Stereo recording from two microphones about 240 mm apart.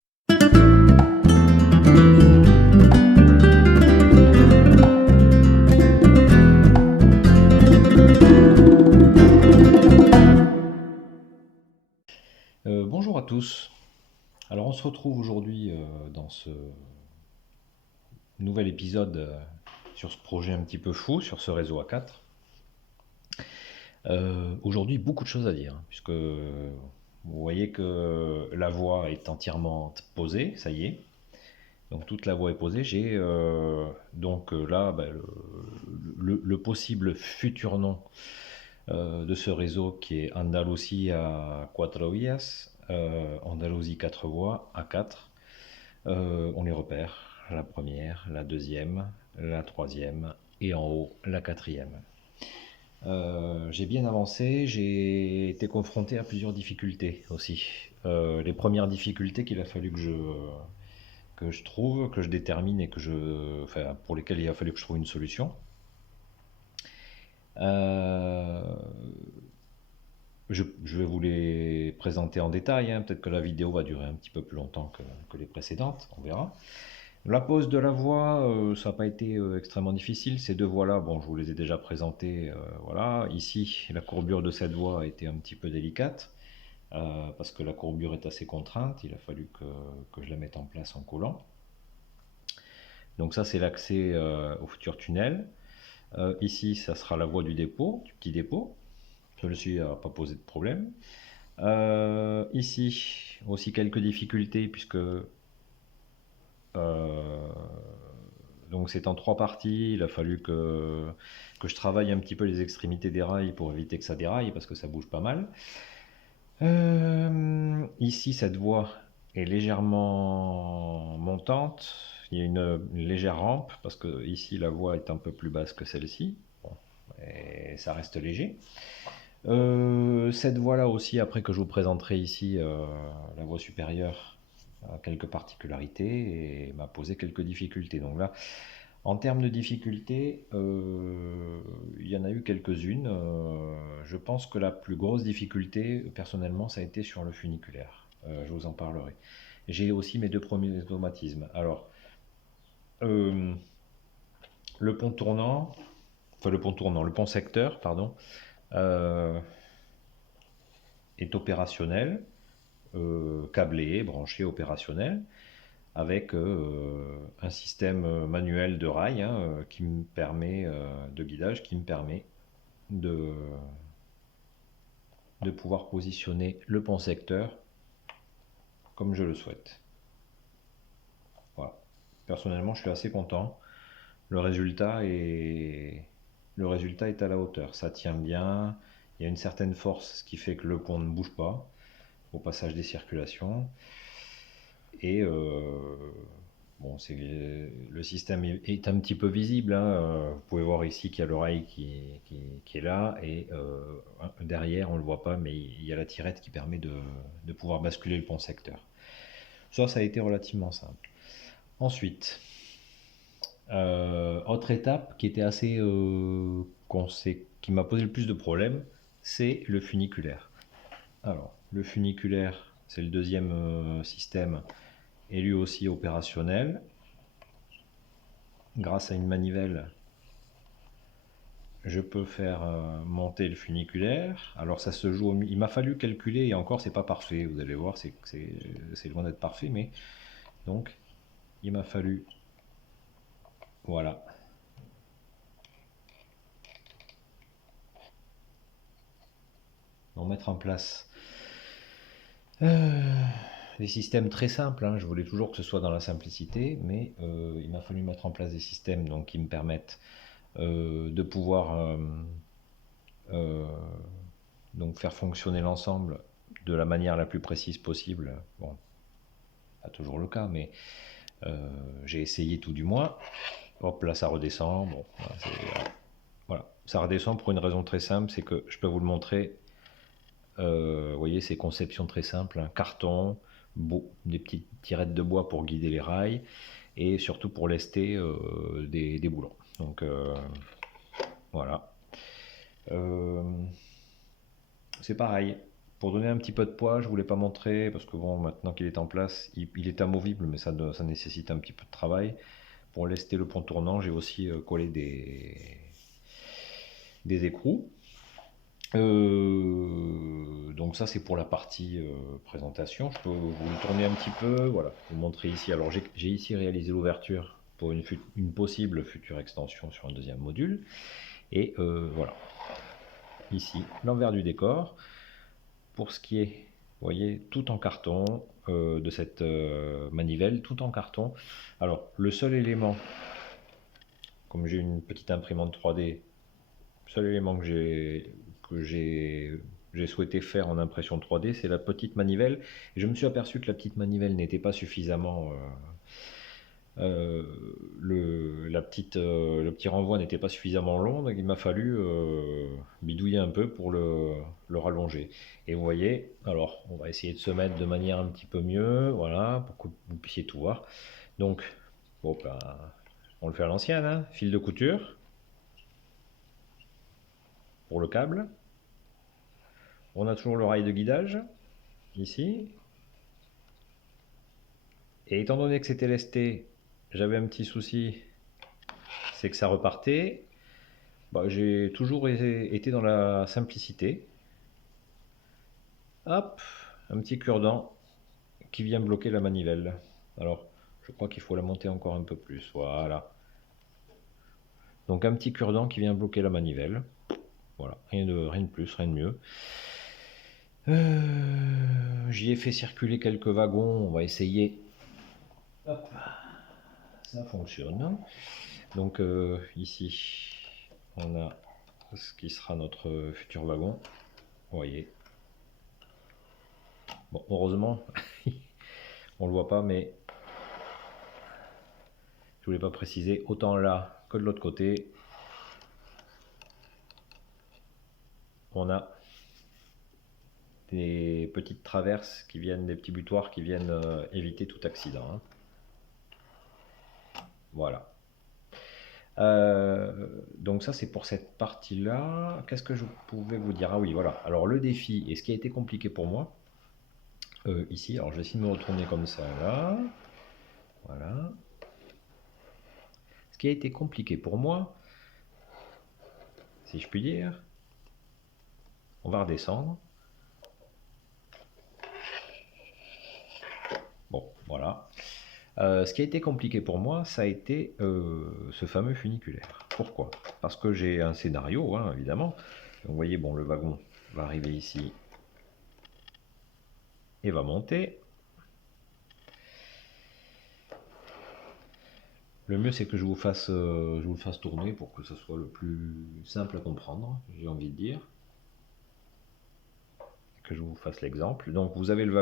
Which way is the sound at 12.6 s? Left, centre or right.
Left.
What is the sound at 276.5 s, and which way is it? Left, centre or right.
Speech, left.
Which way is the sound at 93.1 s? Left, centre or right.
Left.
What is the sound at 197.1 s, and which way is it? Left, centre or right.
Speech, left.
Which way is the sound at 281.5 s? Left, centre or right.
Left.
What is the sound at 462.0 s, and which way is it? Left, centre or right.
Rub, centre.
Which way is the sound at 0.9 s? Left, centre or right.
Centre.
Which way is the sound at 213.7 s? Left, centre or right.
Left.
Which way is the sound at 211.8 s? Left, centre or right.
Left.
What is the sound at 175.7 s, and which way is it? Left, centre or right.
Speech, left.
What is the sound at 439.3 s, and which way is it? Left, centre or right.
Speech, left.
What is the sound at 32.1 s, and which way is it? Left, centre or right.
Speech, left.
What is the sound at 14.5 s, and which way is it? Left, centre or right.
Speech, left.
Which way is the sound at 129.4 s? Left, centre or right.
Left.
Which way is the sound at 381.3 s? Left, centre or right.
Left.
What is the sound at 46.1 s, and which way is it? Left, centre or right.
Mantra, left.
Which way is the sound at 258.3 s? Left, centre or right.
Left.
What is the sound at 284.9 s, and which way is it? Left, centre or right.
Speech, left.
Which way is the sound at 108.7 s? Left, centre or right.
Left.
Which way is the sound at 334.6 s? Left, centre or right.
Left.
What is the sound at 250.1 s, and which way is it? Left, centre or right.
Speech, left.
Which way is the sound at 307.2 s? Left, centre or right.
Left.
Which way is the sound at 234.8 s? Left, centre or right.
Left.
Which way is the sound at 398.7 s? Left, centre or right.
Left.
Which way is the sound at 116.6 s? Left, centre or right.
Left.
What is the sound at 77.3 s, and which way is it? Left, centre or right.
Speech, left.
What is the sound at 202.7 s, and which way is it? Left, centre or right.
Speech, left.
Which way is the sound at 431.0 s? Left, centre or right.
Left.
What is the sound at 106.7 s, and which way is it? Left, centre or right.
Speech, left.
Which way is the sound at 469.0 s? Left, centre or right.
Left.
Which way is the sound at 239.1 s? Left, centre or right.
Left.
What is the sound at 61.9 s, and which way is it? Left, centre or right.
Mantra, left.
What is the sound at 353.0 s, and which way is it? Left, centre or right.
Speech, left.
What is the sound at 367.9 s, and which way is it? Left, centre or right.
Speech, left.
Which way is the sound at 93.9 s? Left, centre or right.
Left.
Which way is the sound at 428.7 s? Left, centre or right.
Left.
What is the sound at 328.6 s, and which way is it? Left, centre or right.
Speech, left.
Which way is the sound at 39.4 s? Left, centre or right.
Left.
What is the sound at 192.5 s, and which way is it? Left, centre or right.
Speech, left.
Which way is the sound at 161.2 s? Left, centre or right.
Left.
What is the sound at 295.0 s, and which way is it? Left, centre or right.
Speech, left.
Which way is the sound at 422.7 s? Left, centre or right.
Left.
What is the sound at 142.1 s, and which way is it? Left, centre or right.
Speech, left.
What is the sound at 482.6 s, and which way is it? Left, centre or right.
Speech, left.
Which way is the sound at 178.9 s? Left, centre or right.
Centre.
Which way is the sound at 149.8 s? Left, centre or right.
Left.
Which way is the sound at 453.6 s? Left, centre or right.
Left.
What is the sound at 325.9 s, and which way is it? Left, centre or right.
Speech, left.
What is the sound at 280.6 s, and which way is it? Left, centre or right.
Speech, left.